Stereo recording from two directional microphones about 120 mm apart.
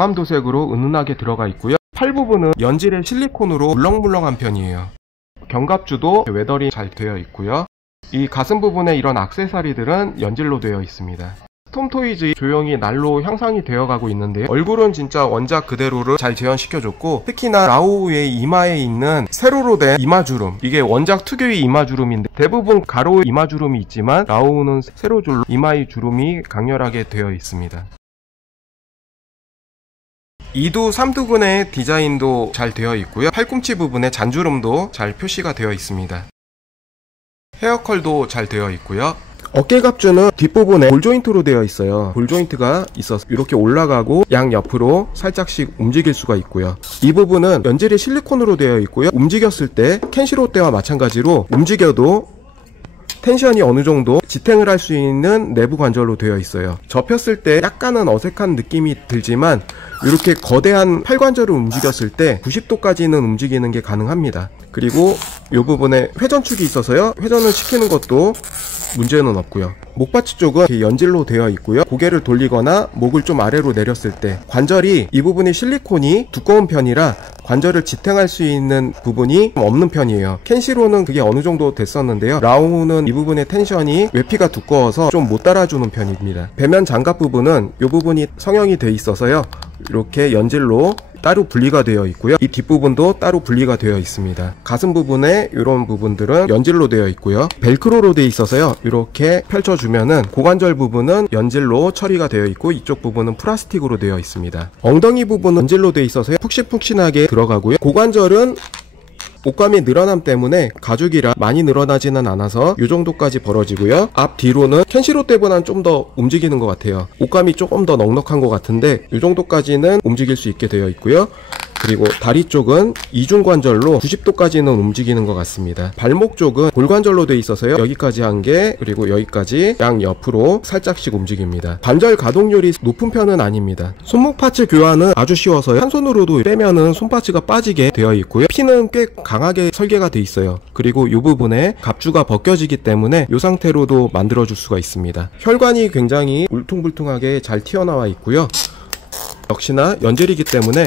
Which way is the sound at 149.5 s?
45° left (ahead or behind).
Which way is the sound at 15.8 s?
Centre (ahead or behind).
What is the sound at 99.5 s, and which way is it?
Speech, 25° left (ahead or behind).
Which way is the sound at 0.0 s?
30° left (ahead or behind).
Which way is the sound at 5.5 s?
45° left (ahead or behind).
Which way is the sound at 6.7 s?
25° left (ahead or behind).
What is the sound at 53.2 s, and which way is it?
Speech, 20° left (ahead or behind).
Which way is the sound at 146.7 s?
25° left (ahead or behind).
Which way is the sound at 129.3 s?
40° left (ahead or behind).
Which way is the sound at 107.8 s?
40° left (ahead or behind).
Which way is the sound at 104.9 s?
40° left (ahead or behind).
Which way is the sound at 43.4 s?
25° left (ahead or behind).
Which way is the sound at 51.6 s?
30° left (ahead or behind).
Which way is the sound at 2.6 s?
80° left.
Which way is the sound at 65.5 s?
35° left (ahead or behind).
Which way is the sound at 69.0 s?
20° left (ahead or behind).